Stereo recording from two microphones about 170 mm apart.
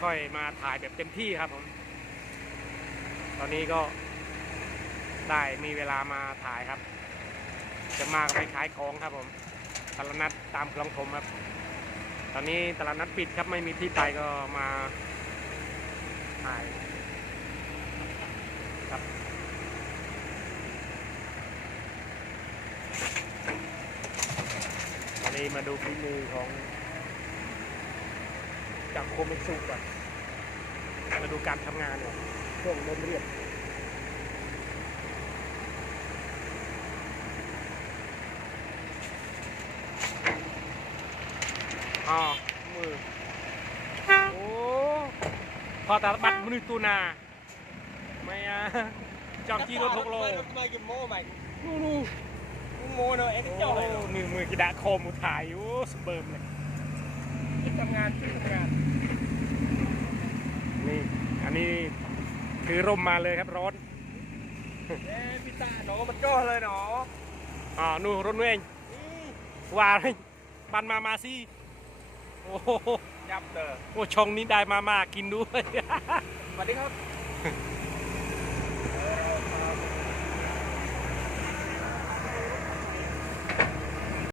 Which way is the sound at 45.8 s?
5° right (ahead or behind).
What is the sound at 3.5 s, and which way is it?
Speech, centre (ahead or behind).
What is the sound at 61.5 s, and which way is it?
Speech, 10° right (ahead or behind).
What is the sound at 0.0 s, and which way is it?
Speech, centre (ahead or behind).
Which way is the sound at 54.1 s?
5° left (ahead or behind).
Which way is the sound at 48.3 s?
5° right (ahead or behind).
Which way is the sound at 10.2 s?
Centre (ahead or behind).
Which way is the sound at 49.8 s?
40° left (ahead or behind).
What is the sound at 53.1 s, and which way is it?
Speech, 30° left (ahead or behind).